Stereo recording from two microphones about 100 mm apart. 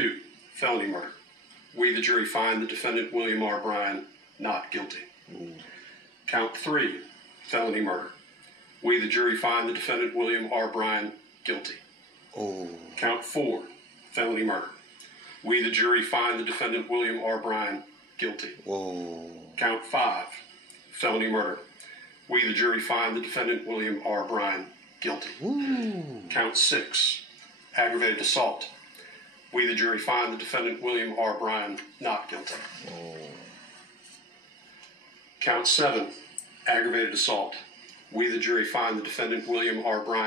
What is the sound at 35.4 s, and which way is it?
Speech, 45° left (ahead or behind).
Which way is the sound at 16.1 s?
35° left (ahead or behind).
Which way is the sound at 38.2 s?
40° left (ahead or behind).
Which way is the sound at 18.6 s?
10° left (ahead or behind).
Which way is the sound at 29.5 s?
35° left (ahead or behind).